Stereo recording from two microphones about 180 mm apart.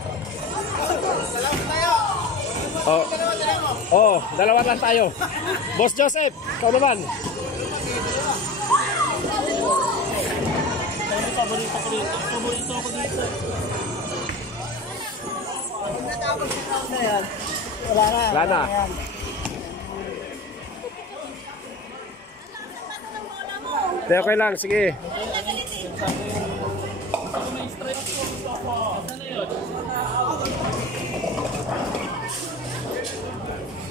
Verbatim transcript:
Oh. Oh, dalawa lang tayo. Boss Joseph, ikaw naman. Paborito ko dito. Paborito ko dito. Pag natapos yung round na yan, wala na. Wala na. Hindi, okay lang. Sige.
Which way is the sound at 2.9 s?
35° left (ahead or behind).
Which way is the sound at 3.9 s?
50° left (ahead or behind).